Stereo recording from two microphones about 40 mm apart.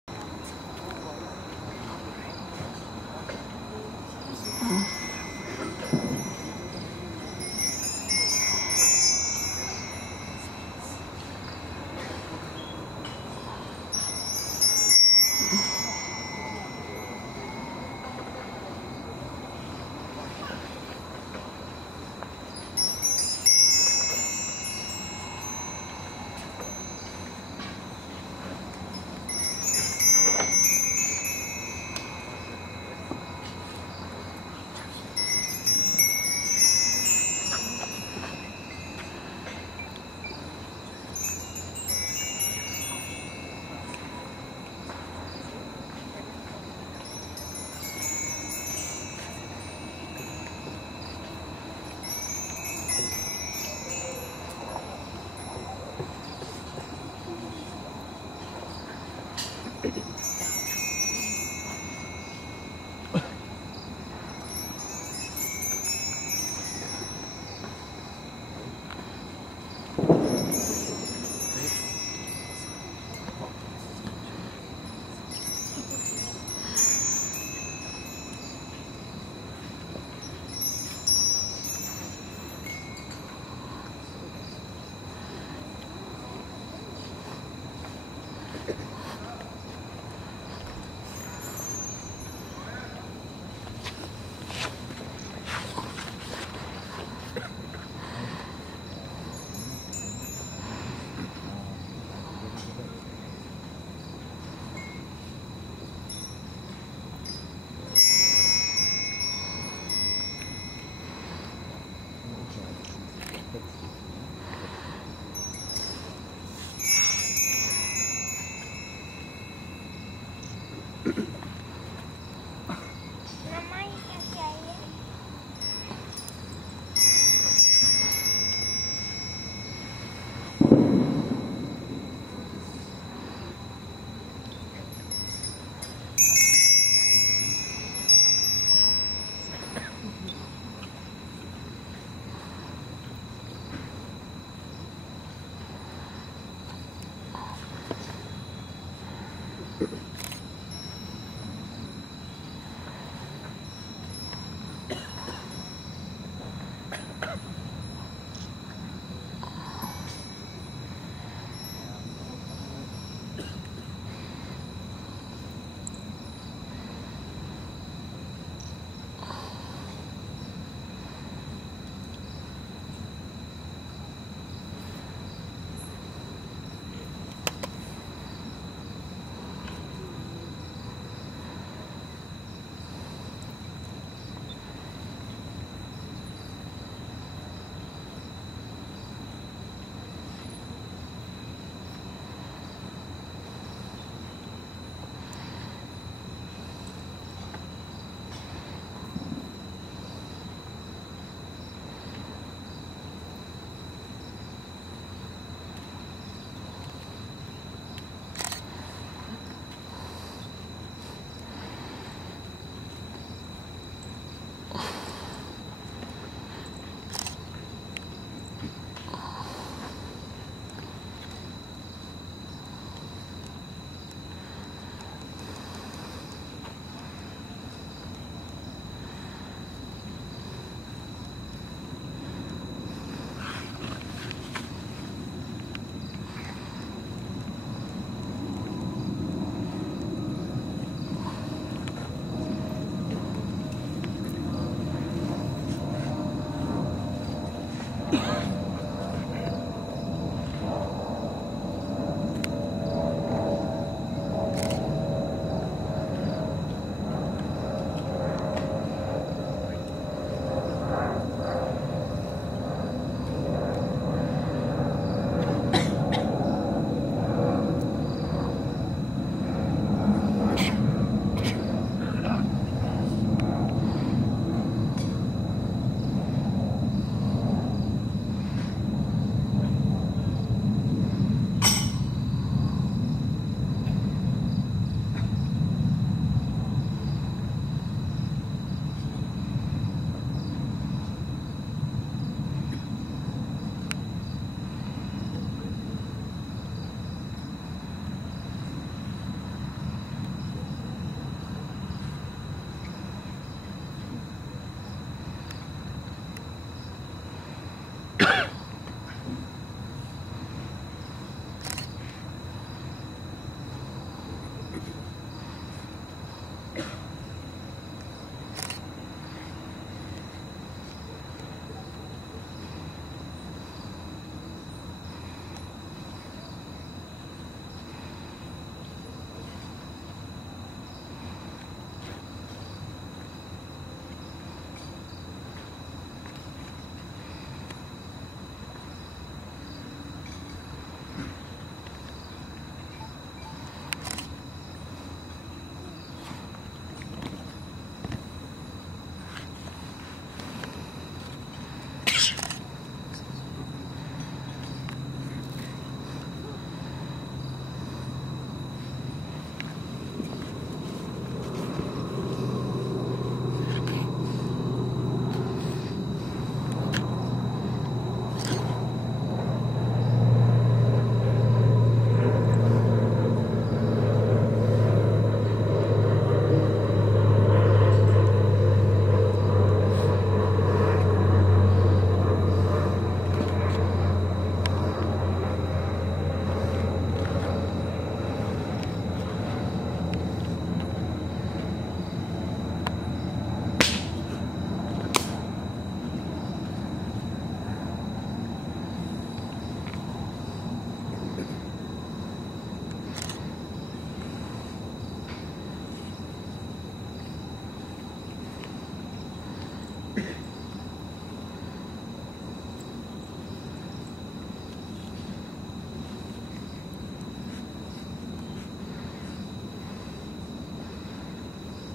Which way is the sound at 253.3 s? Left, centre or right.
Right.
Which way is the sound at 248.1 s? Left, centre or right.
Right.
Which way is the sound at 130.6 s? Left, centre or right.
Left.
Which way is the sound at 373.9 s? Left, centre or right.
Right.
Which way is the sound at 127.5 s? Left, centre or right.
Left.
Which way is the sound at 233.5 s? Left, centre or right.
Right.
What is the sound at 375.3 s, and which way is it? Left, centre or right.
Vehicle, right.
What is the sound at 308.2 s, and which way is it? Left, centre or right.
Cough, centre.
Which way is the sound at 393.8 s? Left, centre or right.
Centre.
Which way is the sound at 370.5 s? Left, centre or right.
Right.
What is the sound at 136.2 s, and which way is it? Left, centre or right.
Wind chime, left.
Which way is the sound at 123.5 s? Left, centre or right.
Right.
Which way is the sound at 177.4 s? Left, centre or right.
Right.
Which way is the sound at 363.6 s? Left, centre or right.
Right.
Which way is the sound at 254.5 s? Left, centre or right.
Right.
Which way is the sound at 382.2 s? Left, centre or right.
Right.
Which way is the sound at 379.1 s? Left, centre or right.
Right.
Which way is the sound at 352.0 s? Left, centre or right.
Left.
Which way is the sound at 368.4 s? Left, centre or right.
Right.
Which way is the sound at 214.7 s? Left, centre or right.
Centre.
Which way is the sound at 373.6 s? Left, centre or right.
Right.